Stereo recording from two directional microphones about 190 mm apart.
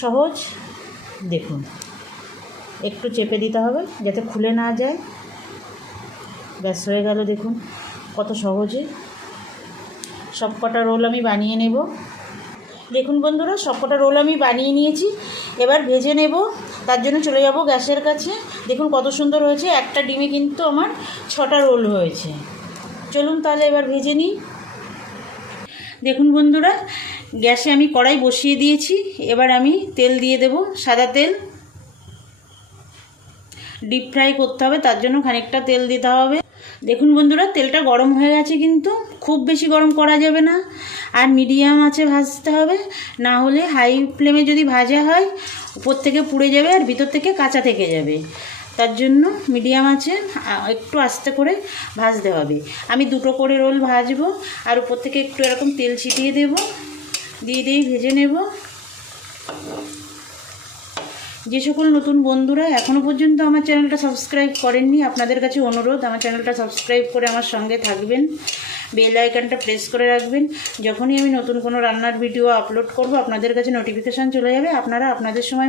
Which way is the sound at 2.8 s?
15° left (ahead or behind).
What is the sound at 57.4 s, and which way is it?
Speech, 50° left (ahead or behind).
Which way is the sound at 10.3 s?
25° left (ahead or behind).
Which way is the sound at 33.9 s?
50° left (ahead or behind).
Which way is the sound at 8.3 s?
20° left (ahead or behind).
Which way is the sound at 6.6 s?
15° left (ahead or behind).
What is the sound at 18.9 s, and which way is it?
A woman's voice, 25° left (ahead or behind).